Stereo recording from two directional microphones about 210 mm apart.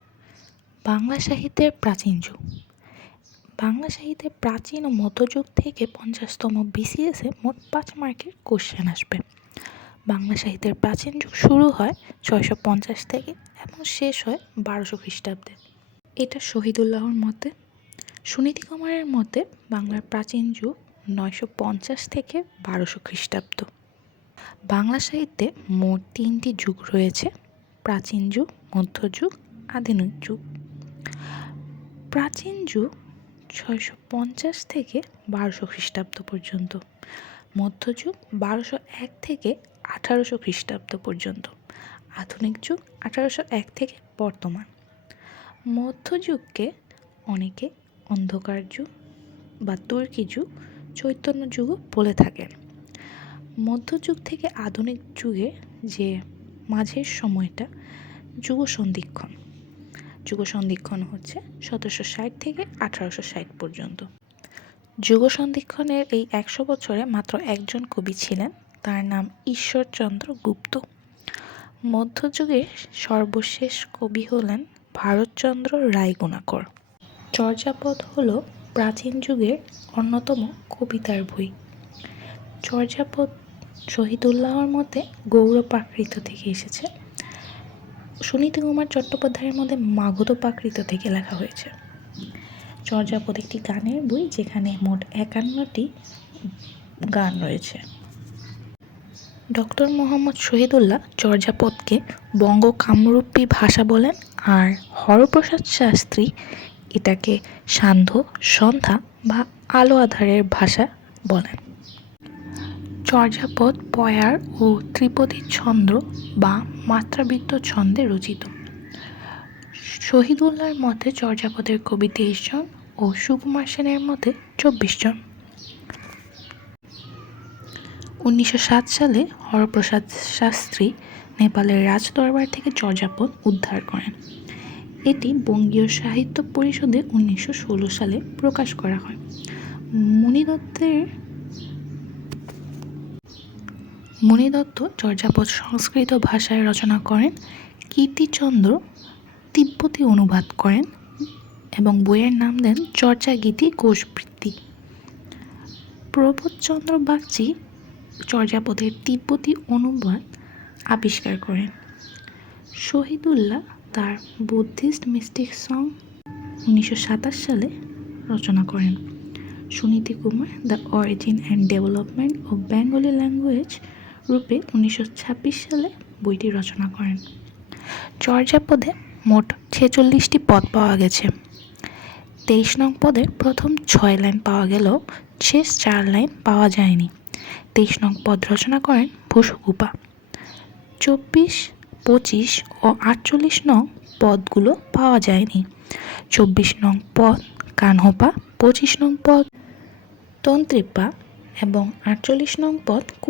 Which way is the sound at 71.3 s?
50° left (ahead or behind).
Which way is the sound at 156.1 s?
45° left (ahead or behind).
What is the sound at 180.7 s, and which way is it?
A woman's voice, 55° left (ahead or behind).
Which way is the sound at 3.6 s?
45° left (ahead or behind).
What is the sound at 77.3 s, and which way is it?
A woman's voice, 25° left (ahead or behind).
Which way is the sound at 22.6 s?
50° left (ahead or behind).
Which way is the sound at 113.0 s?
45° left (ahead or behind).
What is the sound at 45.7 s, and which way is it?
A woman's voice, 35° left (ahead or behind).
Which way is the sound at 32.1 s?
45° left (ahead or behind).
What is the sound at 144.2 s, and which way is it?
A woman's voice, 40° left (ahead or behind).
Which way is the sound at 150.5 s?
50° left (ahead or behind).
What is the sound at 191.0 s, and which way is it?
A woman's voice, 45° left (ahead or behind).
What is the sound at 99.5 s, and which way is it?
Speech, 45° left (ahead or behind).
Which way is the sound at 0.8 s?
45° left (ahead or behind).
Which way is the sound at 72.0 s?
45° left (ahead or behind).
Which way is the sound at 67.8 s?
45° left (ahead or behind).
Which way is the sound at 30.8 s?
45° left (ahead or behind).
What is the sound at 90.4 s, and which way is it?
A woman's voice, 35° left (ahead or behind).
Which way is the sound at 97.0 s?
35° left (ahead or behind).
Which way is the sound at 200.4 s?
40° left (ahead or behind).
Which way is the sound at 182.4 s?
50° left (ahead or behind).